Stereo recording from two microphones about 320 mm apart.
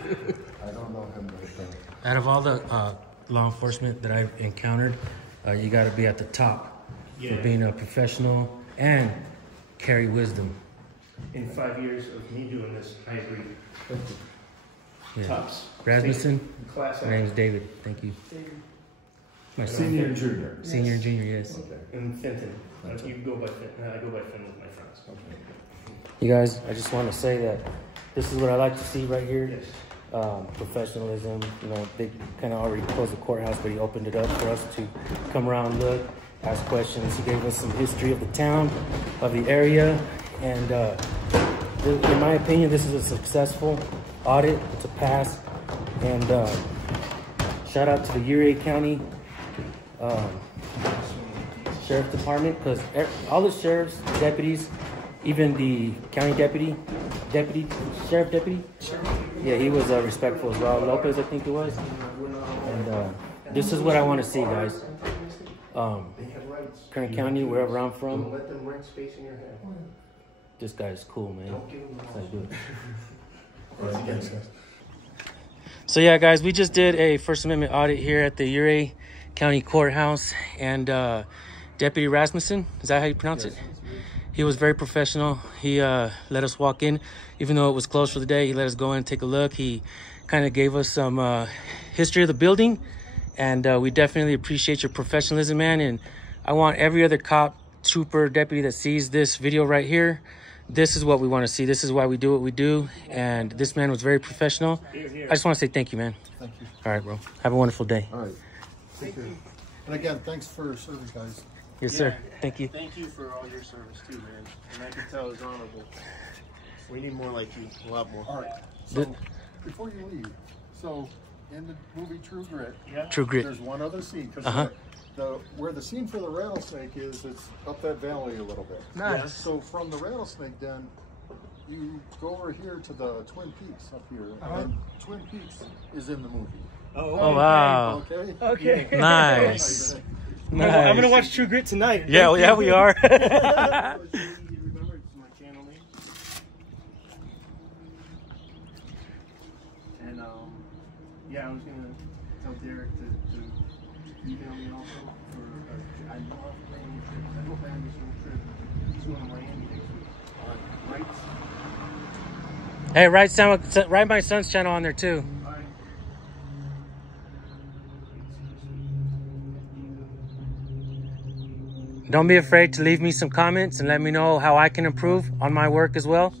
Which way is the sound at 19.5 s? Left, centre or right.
Right.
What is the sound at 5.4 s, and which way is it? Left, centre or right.
A man's voice, right.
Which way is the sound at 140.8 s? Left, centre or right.
Right.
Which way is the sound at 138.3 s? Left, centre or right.
Right.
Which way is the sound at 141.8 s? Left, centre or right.
Centre.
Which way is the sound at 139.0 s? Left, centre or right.
Centre.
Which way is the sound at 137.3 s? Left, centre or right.
Centre.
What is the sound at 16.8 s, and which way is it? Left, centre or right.
A man's voice, right.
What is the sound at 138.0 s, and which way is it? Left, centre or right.
A man's voice, centre.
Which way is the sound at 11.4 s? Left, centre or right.
Right.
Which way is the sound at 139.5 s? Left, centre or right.
Centre.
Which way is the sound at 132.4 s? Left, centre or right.
Centre.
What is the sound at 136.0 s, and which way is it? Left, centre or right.
A man's voice, centre.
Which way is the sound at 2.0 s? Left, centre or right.
Centre.